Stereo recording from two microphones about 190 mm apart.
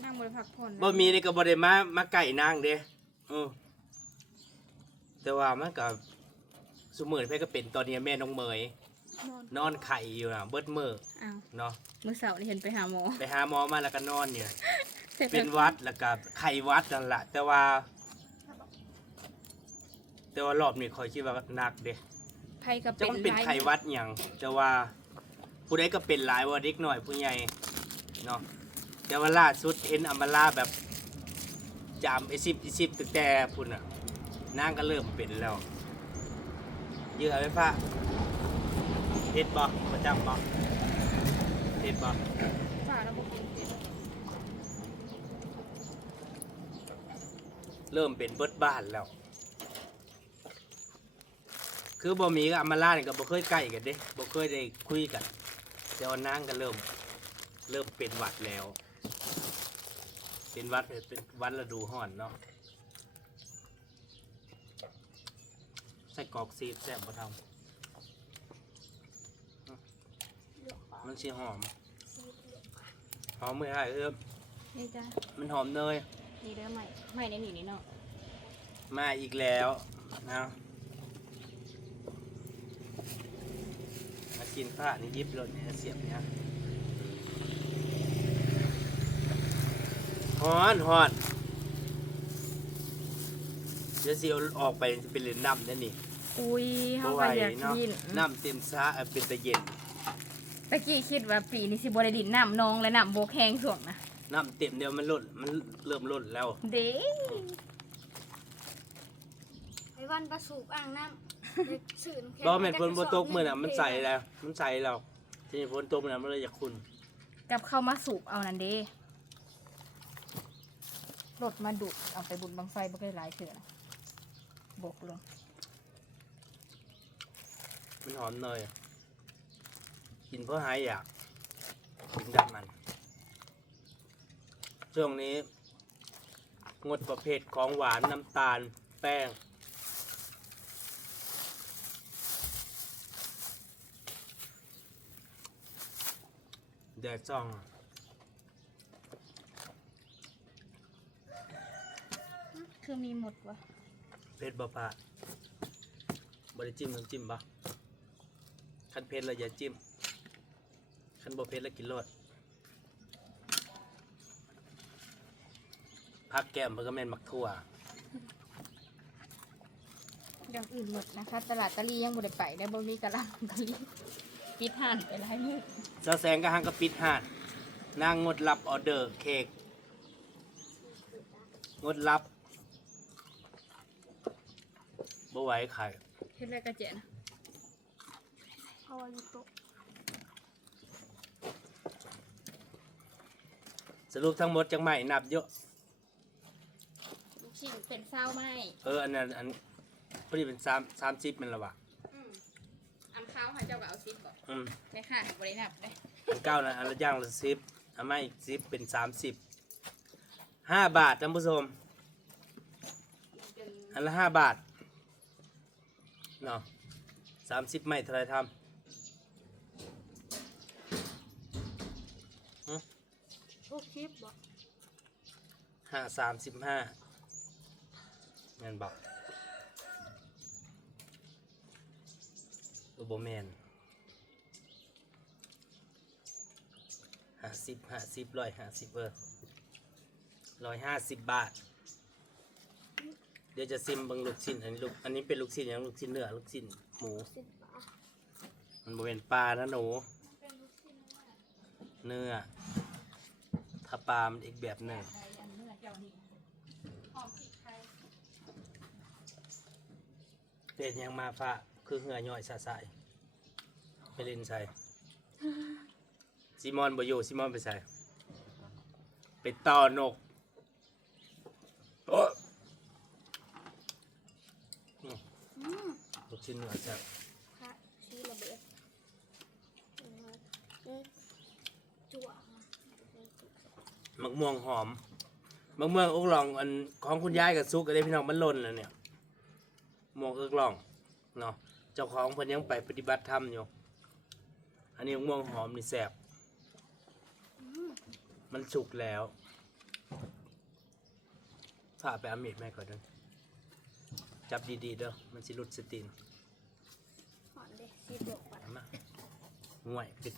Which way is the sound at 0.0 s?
55° right (ahead or behind).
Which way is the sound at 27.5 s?
20° right (ahead or behind).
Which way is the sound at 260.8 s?
Centre (ahead or behind).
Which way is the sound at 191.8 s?
35° left (ahead or behind).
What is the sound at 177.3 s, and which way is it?
Vehicle, 60° left (ahead or behind).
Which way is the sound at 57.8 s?
10° left (ahead or behind).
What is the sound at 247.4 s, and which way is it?
Speech, 15° left (ahead or behind).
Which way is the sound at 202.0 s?
65° right (ahead or behind).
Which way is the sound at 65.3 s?
Centre (ahead or behind).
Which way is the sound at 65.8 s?
Centre (ahead or behind).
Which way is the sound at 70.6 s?
Centre (ahead or behind).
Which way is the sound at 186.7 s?
55° left (ahead or behind).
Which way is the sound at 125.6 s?
Centre (ahead or behind).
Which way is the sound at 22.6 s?
55° right (ahead or behind).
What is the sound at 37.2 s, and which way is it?
Speech, centre (ahead or behind).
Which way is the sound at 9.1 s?
25° right (ahead or behind).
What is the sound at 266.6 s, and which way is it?
Speech, centre (ahead or behind).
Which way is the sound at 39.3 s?
Centre (ahead or behind).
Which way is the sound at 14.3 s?
50° right (ahead or behind).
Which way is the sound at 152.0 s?
Centre (ahead or behind).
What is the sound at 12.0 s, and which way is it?
Speech, 70° right (ahead or behind).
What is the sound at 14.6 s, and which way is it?
Speech, 75° right (ahead or behind).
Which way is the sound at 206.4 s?
Centre (ahead or behind).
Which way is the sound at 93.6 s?
15° left (ahead or behind).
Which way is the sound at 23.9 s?
Centre (ahead or behind).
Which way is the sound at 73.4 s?
Centre (ahead or behind).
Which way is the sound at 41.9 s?
55° left (ahead or behind).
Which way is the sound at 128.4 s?
5° right (ahead or behind).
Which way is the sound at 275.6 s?
5° right (ahead or behind).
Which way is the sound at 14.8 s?
50° right (ahead or behind).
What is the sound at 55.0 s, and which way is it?
Crumpling, 10° left (ahead or behind).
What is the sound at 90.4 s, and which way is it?
Speech, centre (ahead or behind).